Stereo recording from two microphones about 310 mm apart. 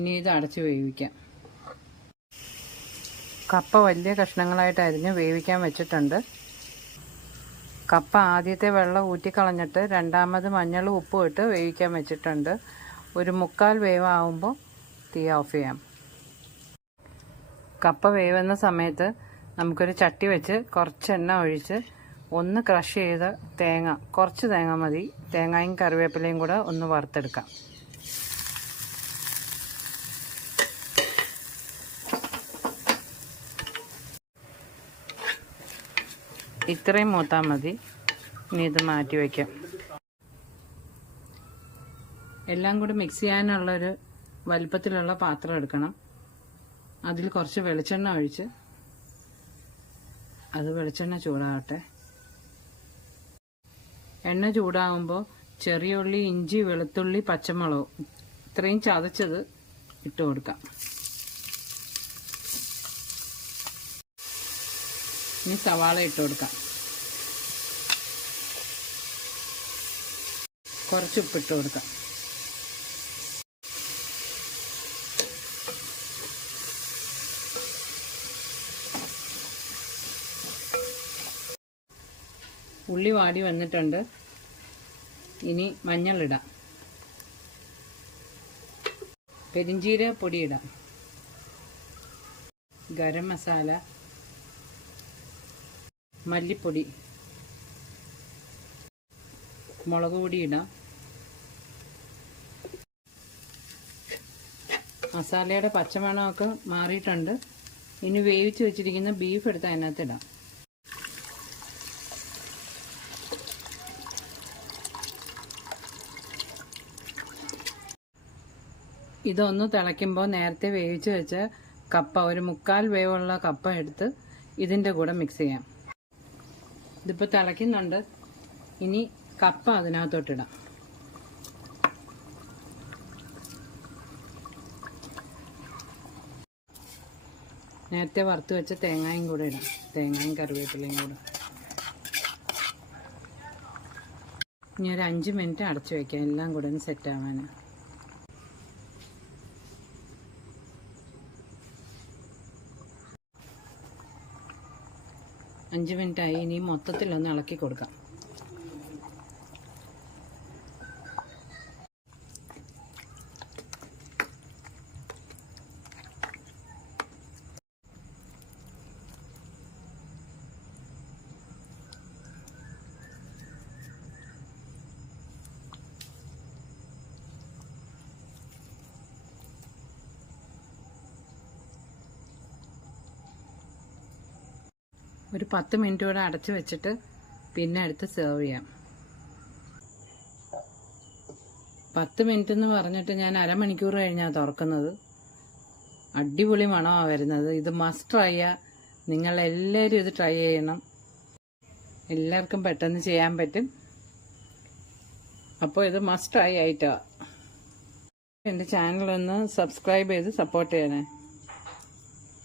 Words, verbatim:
ഇനി ഇത് അടച്ച് വേവിക്കാം. കപ്പ വലിയ കഷ്ണങ്ങളായിട്ട് അരിഞ്ഞ് വേവിക്കാൻ വെച്ചിട്ടുണ്ട്. കപ്പ ആദ്യത്തെ വെള്ളം ഊറ്റിക്കളഞ്ഞിട്ട് രണ്ടാമത് മഞ്ഞളും ഉപ്പും ഇട്ട് വേവിക്കാൻ വെച്ചിട്ടുണ്ട്. ഒരു മുക്കാൽ വേവാകുമ്പോൾ തീ ഓഫ് ചെയ്യാം. കപ്പ വേവുന്ന സമയത്ത് നമുക്കൊരു ചട്ടി വെച്ച് കുറച്ച് എണ്ണ ഒഴിച്ച് ഒന്ന് ക്രഷ് ചെയ്ത തേങ്ങ, കുറച്ച് തേങ്ങ മതി, തേങ്ങയും കറിവേപ്പിലയും കൂടെ ഒന്ന് വറുത്തെടുക്കാം. ഇത്രയും മൂത്താൽ മതി. ഇനി ഇത് മാറ്റി വയ്ക്കാം. എല്ലാം കൂടി മിക്സ് ചെയ്യാനുള്ളൊരു വലുപ്പത്തിലുള്ള പാത്രം എടുക്കണം. അതിൽ കുറച്ച് വെളിച്ചെണ്ണ ഒഴിച്ച് അത് വെളിച്ചെണ്ണ ചൂടാകട്ടെ. എണ്ണ ചൂടാകുമ്പോൾ ചെറിയ ഉള്ളി, ഇഞ്ചി, വെളുത്തുള്ളി, പച്ചമുളക് ഇത്രയും ചതച്ചത് ഇട്ട് കൊടുക്കാം. ഇനി സവാള ഇട്ട് കൊടുക്കാം. കുറച്ച് ഉപ്പിട്ട് കൊടുക്കാം. ഉള്ളി വാടി വന്നിട്ടുണ്ട്. ഇനി മഞ്ഞളിടാം. പെരിഞ്ചീരക പൊടി ഇടാം. ഗരം മസാല, മല്ലിപ്പൊടി, മുളക് പൊടി ഇടാം. മസാലയുടെ പച്ചമണമൊക്കെ മാറിയിട്ടുണ്ട്. ഇനി വേവിച്ച് വെച്ചിരിക്കുന്ന ബീഫ് എടുത്ത് അതിനകത്ത് ഇടാം. ഇതൊന്ന് തിളയ്ക്കുമ്പോൾ നേരത്തെ വേവിച്ച് വെച്ച കപ്പ, ഒരു മുക്കാൽ വേവുള്ള കപ്പ എടുത്ത് ഇതിൻ്റെ കൂടെ മിക്സ് ചെയ്യാം. ഇതിപ്പോൾ തിളയ്ക്കുന്നുണ്ട്. ഇനി കപ്പ അതിനകത്തോട്ടിടാം. നേരത്തെ വറുത്ത് വെച്ച തേങ്ങയും കൂടെ ഇടാം. തേങ്ങയും കറിവേപ്പിലയും കൂടെ. ഇനി ഒരു അഞ്ച് മിനിറ്റ് അടച്ചു വയ്ക്കാം, എല്ലാം കൂടെ ഒന്ന് സെറ്റ് ആവാൻ. അഞ്ച് മിനിറ്റായി. ഇനി മൊത്തത്തിലൊന്ന് ഇളക്കി കൊടുക്കാം. ഒരു പത്ത് മിനിറ്റ് കൂടെ അടച്ച് വെച്ചിട്ട് പിന്നെ എടുത്ത് സെർവ് ചെയ്യാം. പത്ത് മിനിറ്റ് എന്ന് പറഞ്ഞിട്ട് ഞാൻ അരമണിക്കൂർ കഴിഞ്ഞാണ് തുറക്കുന്നത്. അടിപൊളി മണമാണ് വരുന്നത്. ഇത് മസ്റ്റ് ട്രൈ ചെയ്യുക. നിങ്ങളെല്ലാവരും ഇത് ട്രൈ ചെയ്യണം. എല്ലാവർക്കും പെട്ടെന്ന് ചെയ്യാൻ പറ്റും. അപ്പോൾ ഇത് മസ്റ്റ് ട്രൈ ആയിട്ടാണ്. എൻ്റെ ചാനലൊന്ന് സബ്സ്ക്രൈബ് ചെയ്ത് സപ്പോർട്ട് ചെയ്യണേ.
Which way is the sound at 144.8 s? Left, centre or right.
Centre.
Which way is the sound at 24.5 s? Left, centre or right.
Right.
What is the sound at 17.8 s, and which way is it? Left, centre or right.
A woman's voice, right.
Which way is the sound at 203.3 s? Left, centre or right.
Left.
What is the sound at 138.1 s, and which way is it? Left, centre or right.
Speech, centre.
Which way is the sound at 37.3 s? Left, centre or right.
Right.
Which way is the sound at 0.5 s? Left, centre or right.
Centre.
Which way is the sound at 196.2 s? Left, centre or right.
Centre.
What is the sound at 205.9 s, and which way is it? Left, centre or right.
Speech, left.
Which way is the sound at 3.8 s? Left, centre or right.
Right.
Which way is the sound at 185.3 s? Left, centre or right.
Centre.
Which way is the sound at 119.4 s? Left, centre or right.
Centre.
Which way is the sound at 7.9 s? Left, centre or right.
Right.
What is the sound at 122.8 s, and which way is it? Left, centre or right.
Speech, centre.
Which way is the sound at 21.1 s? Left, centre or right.
Right.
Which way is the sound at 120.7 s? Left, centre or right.
Left.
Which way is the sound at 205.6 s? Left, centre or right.
Centre.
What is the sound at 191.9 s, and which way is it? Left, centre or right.
Speech, centre.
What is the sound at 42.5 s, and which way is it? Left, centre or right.
Speech, centre.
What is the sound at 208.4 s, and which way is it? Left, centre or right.
A woman's voice, centre.